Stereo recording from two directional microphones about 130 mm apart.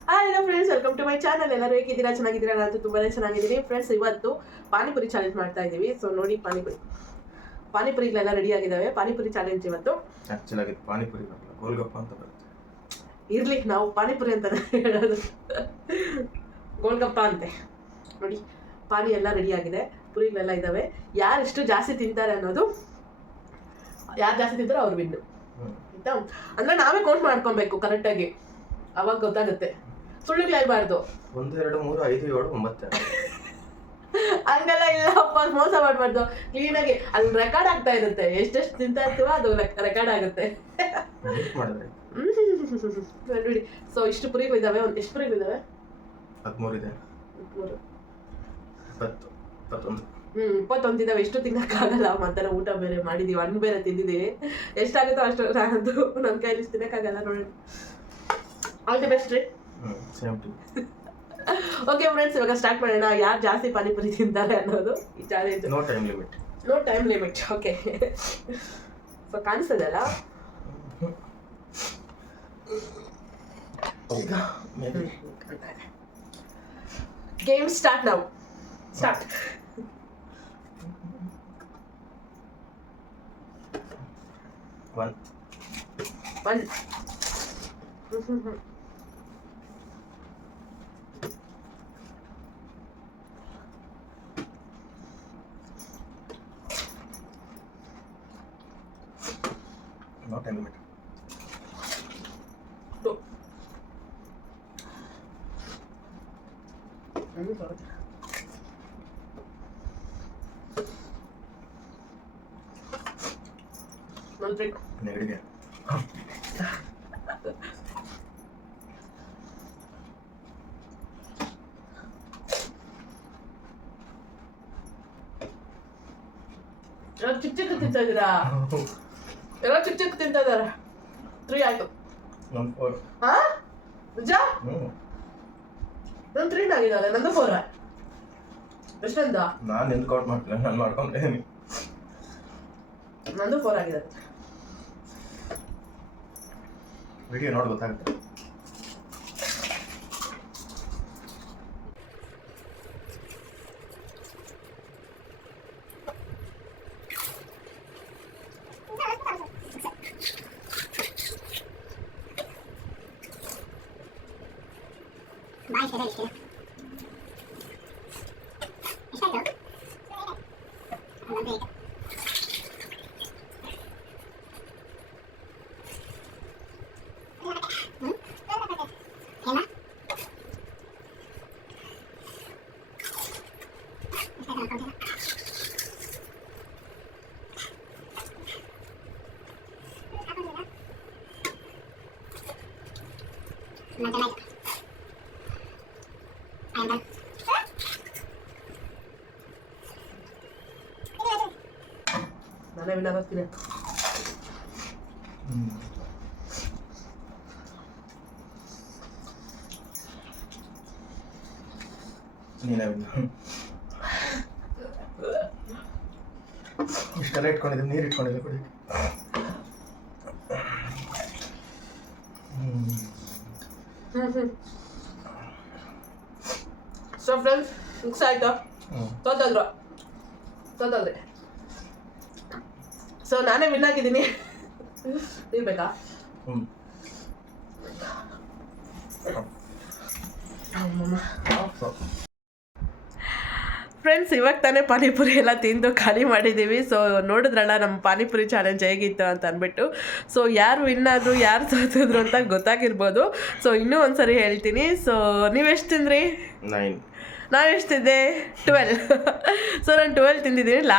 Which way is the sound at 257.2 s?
15° right (ahead or behind).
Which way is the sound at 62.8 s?
15° right (ahead or behind).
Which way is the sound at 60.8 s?
20° right (ahead or behind).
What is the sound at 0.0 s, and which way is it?
A woman's voice, 25° right (ahead or behind).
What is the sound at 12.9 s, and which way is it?
A woman's voice, 25° right (ahead or behind).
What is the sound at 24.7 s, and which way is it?
A man's voice, 10° right (ahead or behind).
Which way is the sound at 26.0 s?
20° right (ahead or behind).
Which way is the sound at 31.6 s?
20° left (ahead or behind).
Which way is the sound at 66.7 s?
35° right (ahead or behind).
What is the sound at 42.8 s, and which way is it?
A woman's voice, 25° right (ahead or behind).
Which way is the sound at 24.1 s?
20° right (ahead or behind).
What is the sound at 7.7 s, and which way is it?
A woman's voice, 25° right (ahead or behind).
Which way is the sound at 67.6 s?
20° right (ahead or behind).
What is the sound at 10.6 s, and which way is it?
Speech, 25° left (ahead or behind).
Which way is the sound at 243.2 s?
20° right (ahead or behind).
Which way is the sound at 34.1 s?
25° right (ahead or behind).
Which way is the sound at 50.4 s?
25° right (ahead or behind).